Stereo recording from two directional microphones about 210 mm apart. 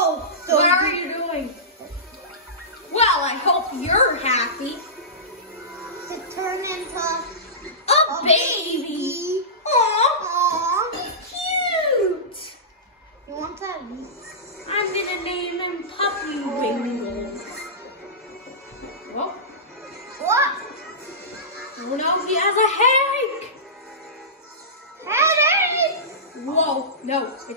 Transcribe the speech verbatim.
Oh, so what are you doing? Well, I hope you're happy. To turn into a, a baby. baby. Aww. Aww. Cute. You want that? I'm gonna name him Puppy Wingles. Well, what? Oh no, he has a headache. Headache. Whoa, no.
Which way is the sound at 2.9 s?
30° left (ahead or behind).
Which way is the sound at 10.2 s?
10° right (ahead or behind).